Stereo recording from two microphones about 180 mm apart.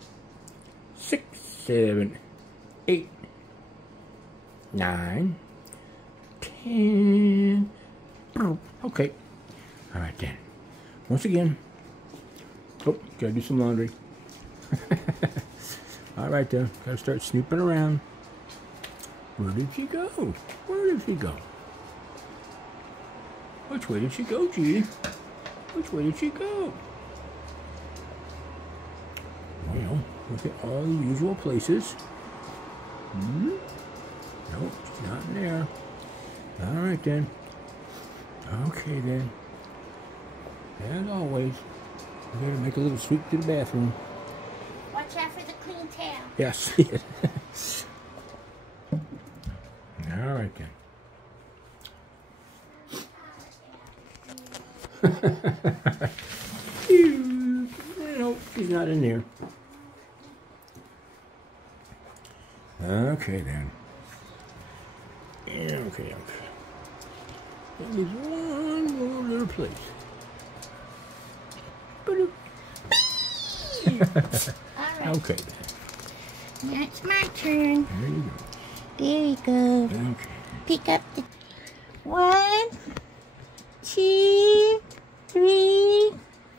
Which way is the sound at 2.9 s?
15° left (ahead or behind).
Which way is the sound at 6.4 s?
15° left (ahead or behind).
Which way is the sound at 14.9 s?
15° right (ahead or behind).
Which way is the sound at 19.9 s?
25° right (ahead or behind).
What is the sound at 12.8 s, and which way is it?
Speech, 5° right (ahead or behind).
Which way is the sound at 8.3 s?
10° left (ahead or behind).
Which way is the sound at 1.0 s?
10° left (ahead or behind).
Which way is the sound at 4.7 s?
15° left (ahead or behind).